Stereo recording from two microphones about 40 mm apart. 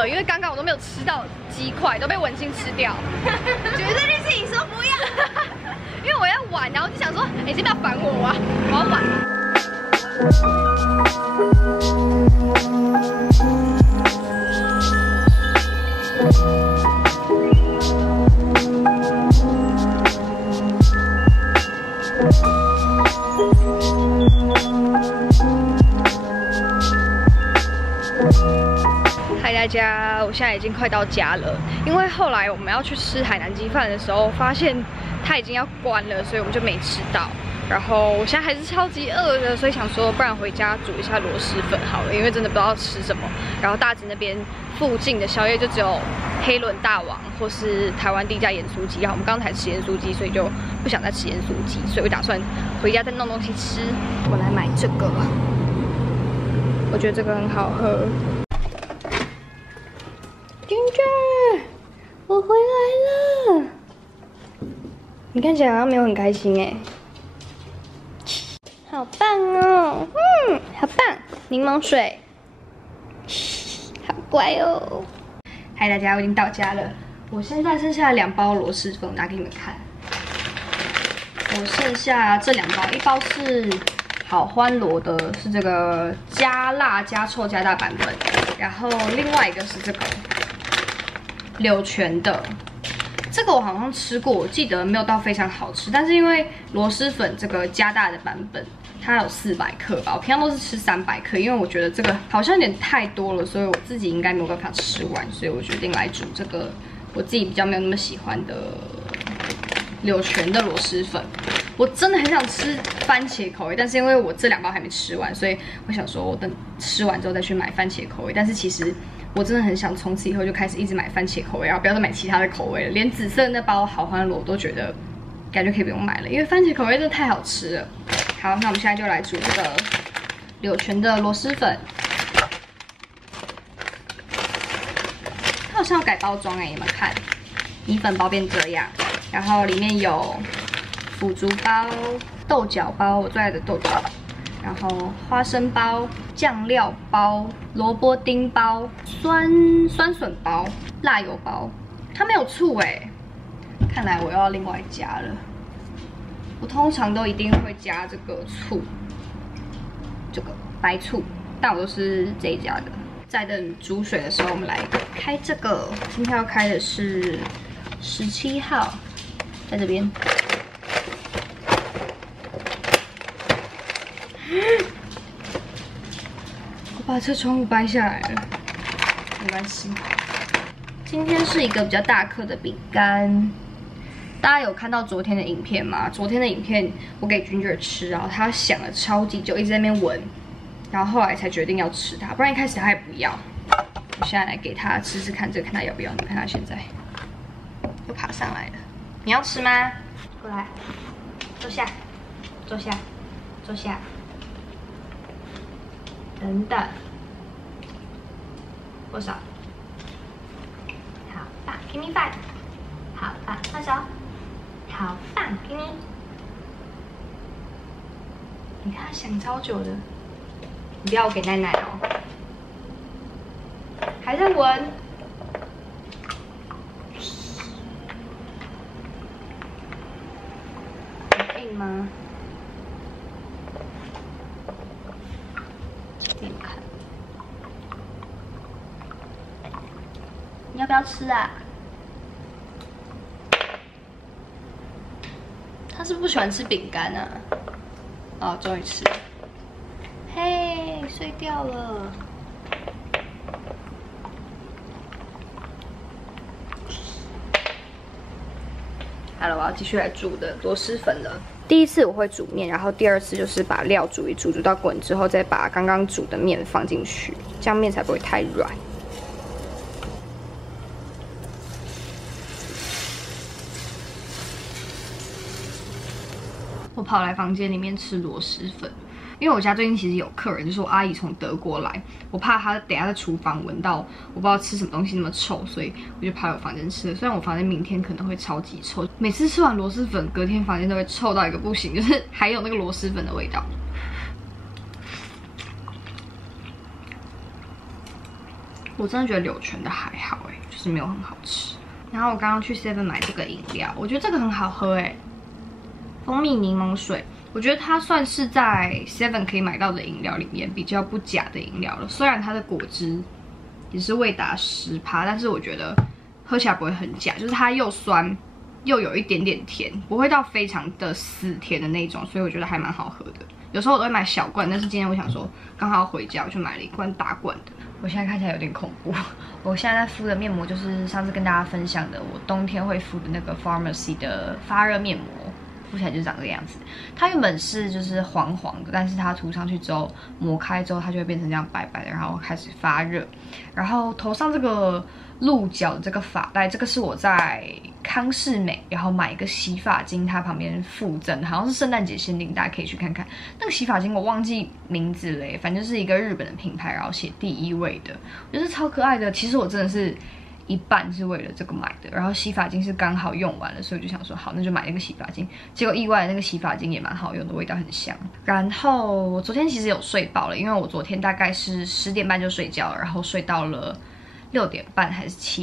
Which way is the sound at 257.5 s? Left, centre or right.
Centre.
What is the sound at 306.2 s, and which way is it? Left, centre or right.
A woman's voice, centre.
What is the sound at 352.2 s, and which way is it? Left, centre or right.
A woman's voice, centre.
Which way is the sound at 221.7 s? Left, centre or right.
Centre.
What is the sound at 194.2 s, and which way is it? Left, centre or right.
A woman's voice, centre.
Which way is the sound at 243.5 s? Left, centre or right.
Centre.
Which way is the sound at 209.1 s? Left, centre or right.
Centre.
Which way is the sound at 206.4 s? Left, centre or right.
Centre.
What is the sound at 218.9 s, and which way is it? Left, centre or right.
A woman's voice, centre.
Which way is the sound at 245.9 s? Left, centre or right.
Right.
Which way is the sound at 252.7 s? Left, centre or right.
Centre.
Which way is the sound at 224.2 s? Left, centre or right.
Centre.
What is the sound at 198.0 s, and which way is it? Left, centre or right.
A woman's voice, centre.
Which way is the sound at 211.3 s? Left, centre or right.
Centre.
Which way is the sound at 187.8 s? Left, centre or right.
Centre.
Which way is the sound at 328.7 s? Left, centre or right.
Centre.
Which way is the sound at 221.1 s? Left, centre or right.
Centre.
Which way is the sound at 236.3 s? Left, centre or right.
Centre.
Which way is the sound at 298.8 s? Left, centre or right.
Centre.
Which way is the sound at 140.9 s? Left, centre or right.
Centre.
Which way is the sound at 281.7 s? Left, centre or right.
Centre.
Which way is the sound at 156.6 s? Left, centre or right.
Centre.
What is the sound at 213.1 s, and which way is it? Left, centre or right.
A woman's voice, centre.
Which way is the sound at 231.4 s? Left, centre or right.
Centre.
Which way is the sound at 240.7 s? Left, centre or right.
Right.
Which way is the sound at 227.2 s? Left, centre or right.
Centre.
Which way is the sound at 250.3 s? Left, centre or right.
Right.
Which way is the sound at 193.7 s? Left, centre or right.
Centre.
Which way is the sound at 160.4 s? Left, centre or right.
Centre.